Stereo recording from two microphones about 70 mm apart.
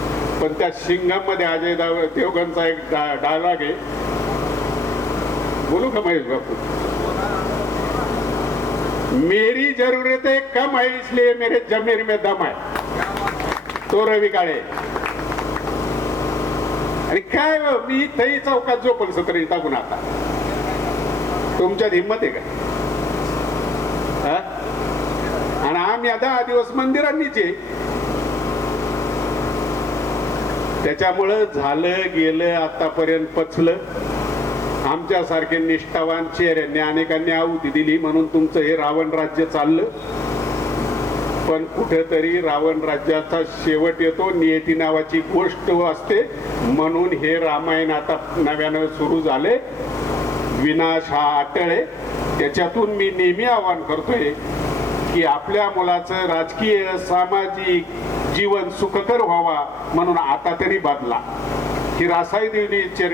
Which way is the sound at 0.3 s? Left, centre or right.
Left.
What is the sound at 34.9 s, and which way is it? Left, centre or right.
A man's voice, left.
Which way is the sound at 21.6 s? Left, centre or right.
Left.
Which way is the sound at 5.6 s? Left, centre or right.
Left.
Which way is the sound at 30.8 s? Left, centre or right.
Left.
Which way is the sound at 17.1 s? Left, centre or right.
Left.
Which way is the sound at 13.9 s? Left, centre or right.
Left.